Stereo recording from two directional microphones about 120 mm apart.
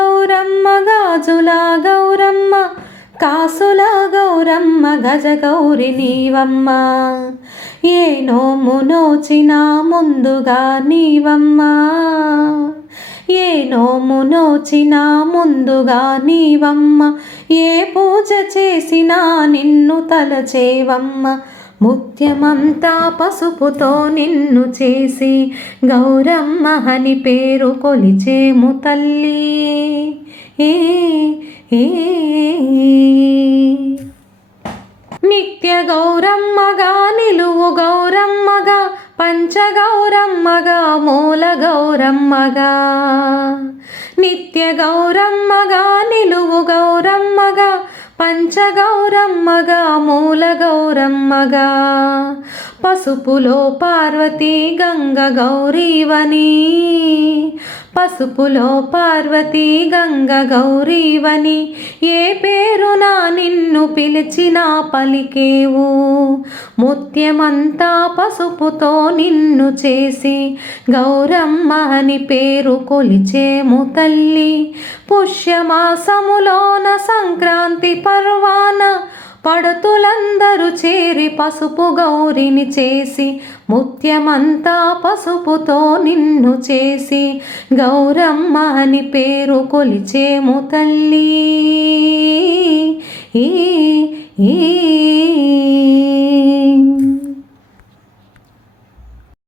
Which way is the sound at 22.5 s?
15° left (ahead or behind).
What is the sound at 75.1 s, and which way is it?
Music, 15° left (ahead or behind).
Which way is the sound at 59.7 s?
15° left (ahead or behind).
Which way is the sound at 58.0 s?
20° left (ahead or behind).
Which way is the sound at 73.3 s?
20° left (ahead or behind).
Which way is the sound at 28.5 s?
15° left (ahead or behind).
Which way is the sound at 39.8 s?
20° left (ahead or behind).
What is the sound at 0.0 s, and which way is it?
Music, 15° left (ahead or behind).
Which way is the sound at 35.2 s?
15° left (ahead or behind).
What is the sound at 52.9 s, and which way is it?
Music, 20° left (ahead or behind).